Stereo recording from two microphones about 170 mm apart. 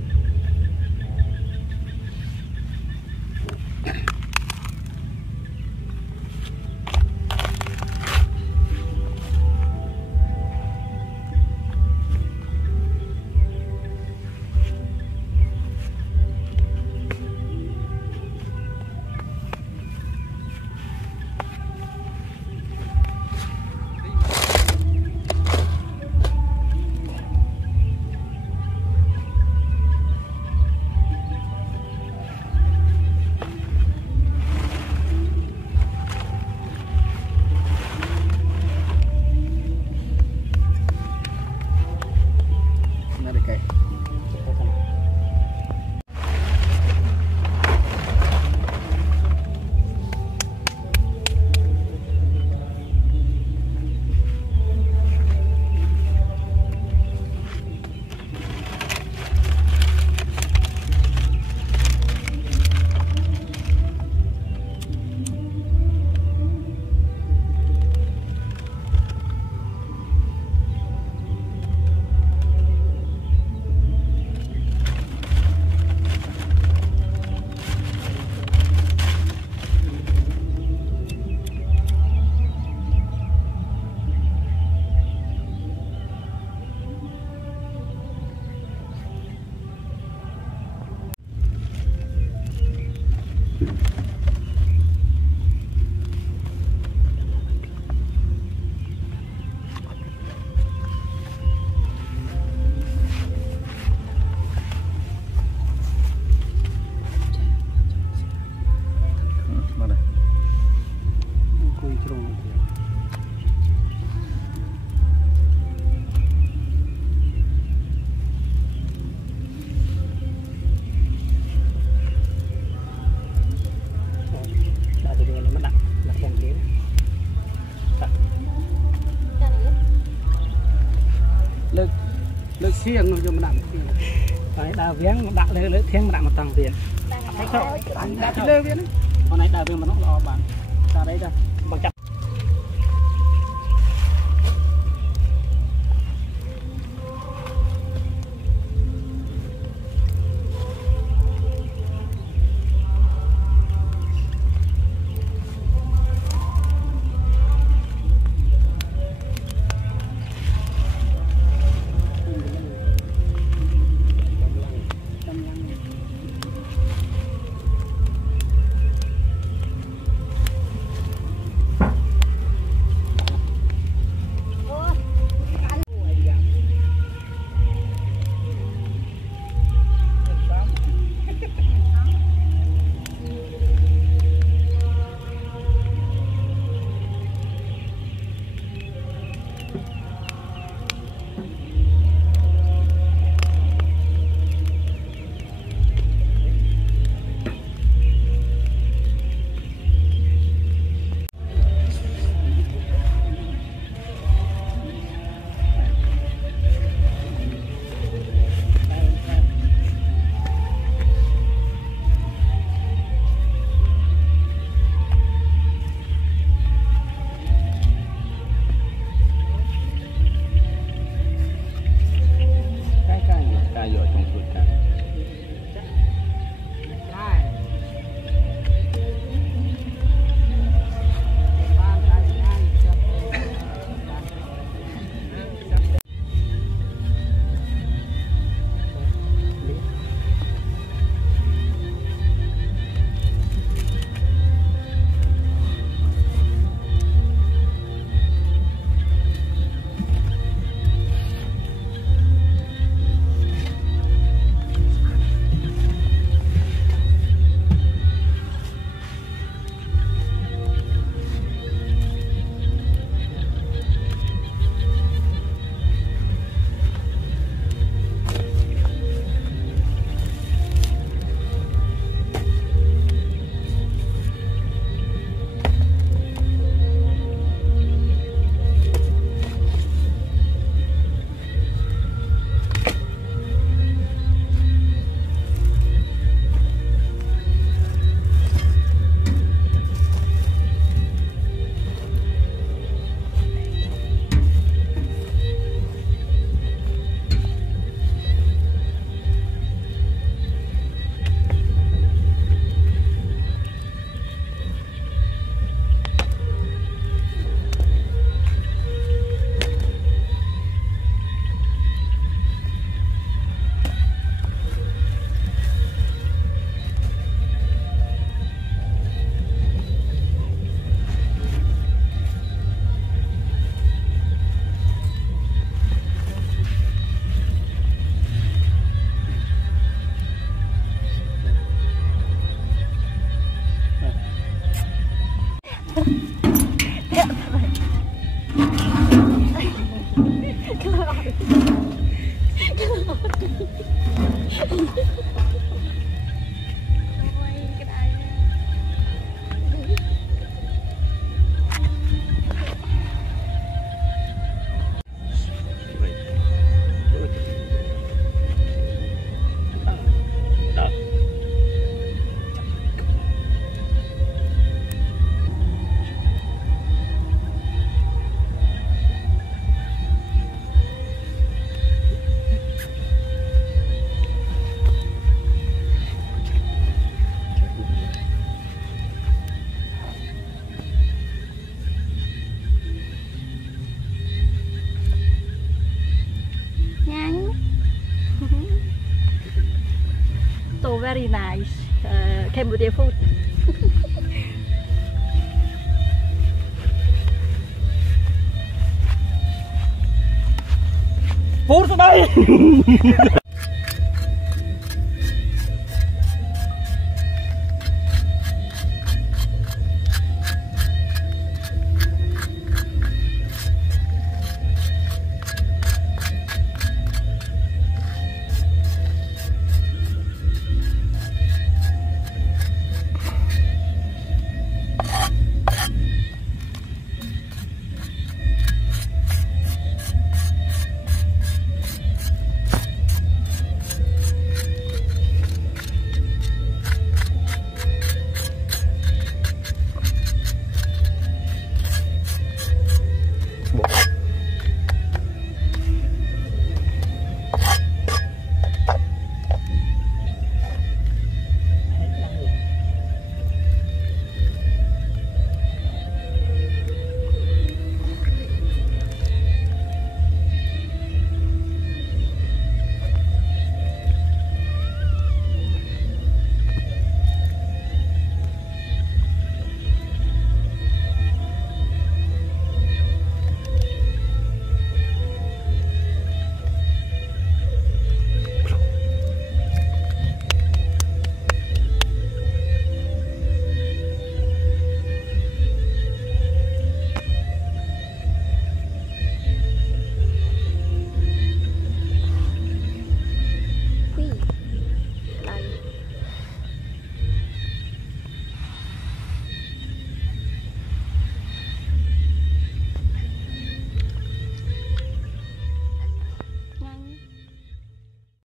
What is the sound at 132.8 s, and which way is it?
Music, 70° left (ahead or behind).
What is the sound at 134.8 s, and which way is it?
Speech, 60° left (ahead or behind).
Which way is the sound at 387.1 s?
5° left (ahead or behind).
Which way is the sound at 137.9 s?
10° left (ahead or behind).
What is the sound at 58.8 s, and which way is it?
Sewing machine, 5° right (ahead or behind).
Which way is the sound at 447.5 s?
15° left (ahead or behind).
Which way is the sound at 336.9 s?
10° left (ahead or behind).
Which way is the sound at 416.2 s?
5° left (ahead or behind).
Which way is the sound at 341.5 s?
5° right (ahead or behind).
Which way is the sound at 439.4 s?
5° left (ahead or behind).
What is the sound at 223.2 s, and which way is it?
Music, 60° left (ahead or behind).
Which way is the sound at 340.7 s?
10° left (ahead or behind).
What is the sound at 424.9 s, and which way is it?
Filing, 10° left (ahead or behind).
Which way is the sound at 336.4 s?
10° right (ahead or behind).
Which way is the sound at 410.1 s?
Centre (ahead or behind).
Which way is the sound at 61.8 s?
Centre (ahead or behind).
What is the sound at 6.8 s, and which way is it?
Music, centre (ahead or behind).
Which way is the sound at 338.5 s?
5° right (ahead or behind).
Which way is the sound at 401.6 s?
35° right (ahead or behind).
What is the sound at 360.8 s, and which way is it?
Music, 45° right (ahead or behind).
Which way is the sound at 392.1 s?
Centre (ahead or behind).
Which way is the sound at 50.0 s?
15° left (ahead or behind).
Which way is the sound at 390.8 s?
Centre (ahead or behind).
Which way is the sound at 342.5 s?
20° left (ahead or behind).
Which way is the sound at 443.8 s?
10° left (ahead or behind).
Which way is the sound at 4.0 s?
5° left (ahead or behind).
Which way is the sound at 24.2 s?
20° left (ahead or behind).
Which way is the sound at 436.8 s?
5° left (ahead or behind).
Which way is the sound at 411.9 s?
5° left (ahead or behind).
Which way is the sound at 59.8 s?
5° right (ahead or behind).